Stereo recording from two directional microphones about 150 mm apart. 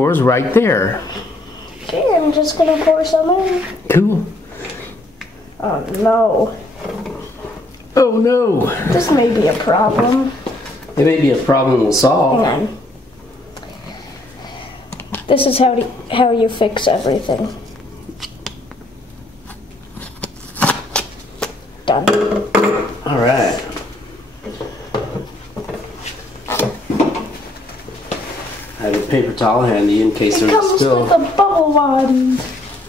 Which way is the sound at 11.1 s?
20° left (ahead or behind).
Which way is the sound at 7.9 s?
20° left (ahead or behind).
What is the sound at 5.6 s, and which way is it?
Speech, 25° left (ahead or behind).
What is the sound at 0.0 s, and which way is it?
Speech, 15° left (ahead or behind).